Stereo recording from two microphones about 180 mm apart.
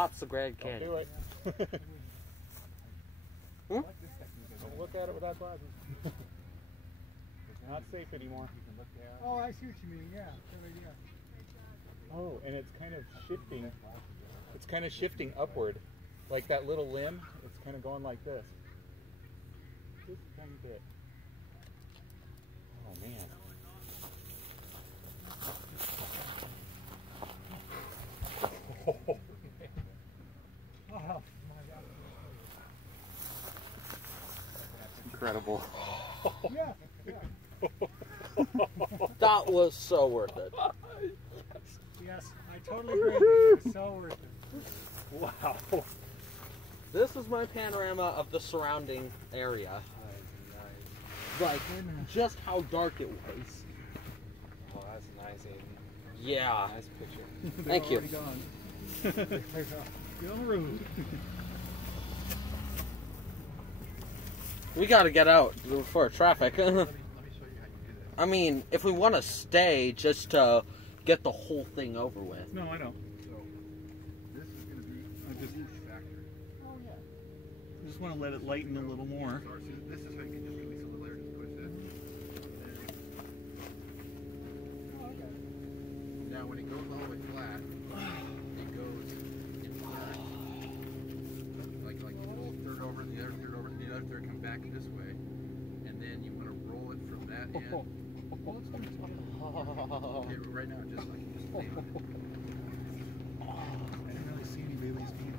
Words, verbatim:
Lots of Grand Canyon. Don't do it. hmm? Don't look at it without glasses. It's not safe anymore. Oh, I see what you mean. Yeah, good idea. Oh, and it's kind of shifting. It's kind of shifting upward. Like that little limb, it's kind of going like this. Just a tiny bit. Oh, man. Oh, man. Incredible. Yeah, yeah. That was so worth it. Yes, I totally agree. It was so worth it. Wow. This is my panorama of the surrounding area. Like, just how dark it was. Oh, that's nice, Aiden. Yeah. Nice picture. Thank you. Gone. You're rude. We gotta get out before traffic. let, me, let me show you how you do that. I mean, if we want to stay just to get the whole thing over with. No, I know. So, this is going to be a just factor. Oh, yeah. I just want to let it lighten a little more. So, this is how you can just release a little air, just push that. Oh, okay. Now, when it goes all the way flat, it goes flat. Like, like the whole third over, the other third over, the other third come back this way. And then you want to roll it from that end. Oh. Okay, right now, just like just leave it. I didn't really see any Bailey's feet.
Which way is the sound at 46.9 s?
20° left (ahead or behind).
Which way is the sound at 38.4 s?
45° left (ahead or behind).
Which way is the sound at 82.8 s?
50° left (ahead or behind).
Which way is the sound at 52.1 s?
35° left (ahead or behind).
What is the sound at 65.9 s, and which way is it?
Speech, 30° left (ahead or behind).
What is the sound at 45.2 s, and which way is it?
Speech, 40° left (ahead or behind).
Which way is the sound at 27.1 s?
30° right (ahead or behind).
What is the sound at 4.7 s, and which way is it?
Speech, 35° right (ahead or behind).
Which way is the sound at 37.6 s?
50° left (ahead or behind).